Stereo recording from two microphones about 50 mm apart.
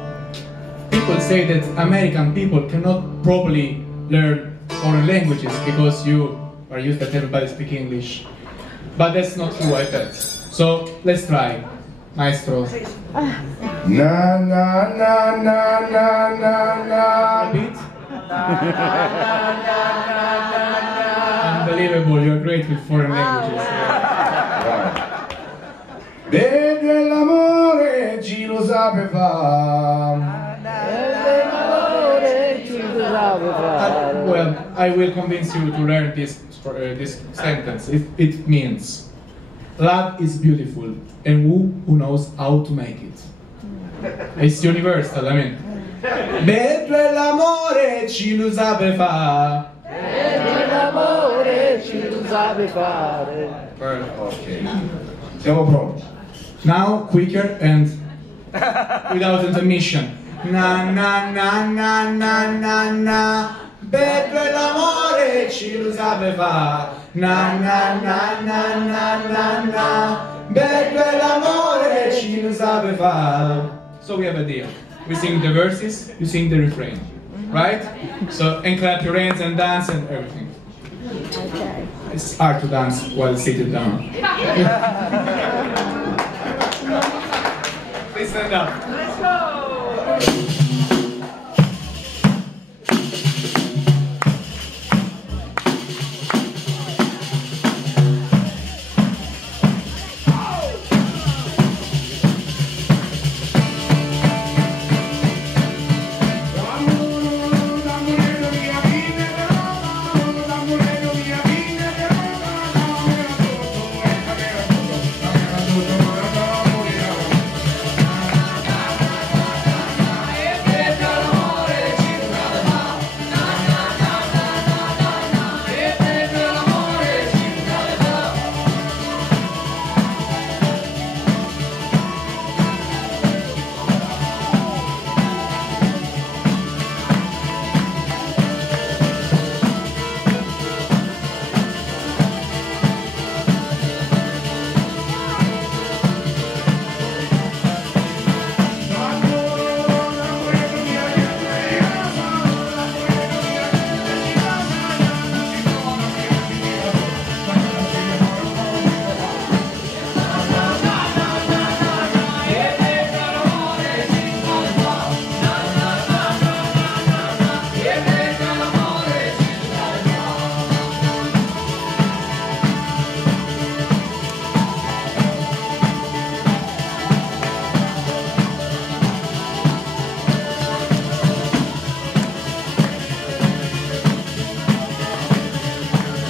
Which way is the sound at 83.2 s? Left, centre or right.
Left.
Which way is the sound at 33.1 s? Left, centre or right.
Right.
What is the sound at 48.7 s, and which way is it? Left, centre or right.
A man's voice, centre.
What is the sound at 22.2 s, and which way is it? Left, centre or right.
Speech, centre.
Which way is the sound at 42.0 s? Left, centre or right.
Centre.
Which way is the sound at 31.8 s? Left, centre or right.
Right.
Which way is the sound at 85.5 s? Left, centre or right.
Left.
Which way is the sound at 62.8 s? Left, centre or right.
Centre.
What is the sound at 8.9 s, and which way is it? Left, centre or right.
Speech, centre.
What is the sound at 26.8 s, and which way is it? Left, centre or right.
Music, centre.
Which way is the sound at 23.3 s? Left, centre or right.
Left.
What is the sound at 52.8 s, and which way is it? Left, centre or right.
Speech, right.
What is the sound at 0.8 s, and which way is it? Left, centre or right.
Speech, centre.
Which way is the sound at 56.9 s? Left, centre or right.
Centre.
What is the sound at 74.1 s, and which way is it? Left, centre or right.
A man's voice, centre.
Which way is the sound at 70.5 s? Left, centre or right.
Centre.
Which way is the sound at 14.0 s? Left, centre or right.
Left.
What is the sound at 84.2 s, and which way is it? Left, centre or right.
Speech, left.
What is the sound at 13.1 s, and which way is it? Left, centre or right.
Speech, left.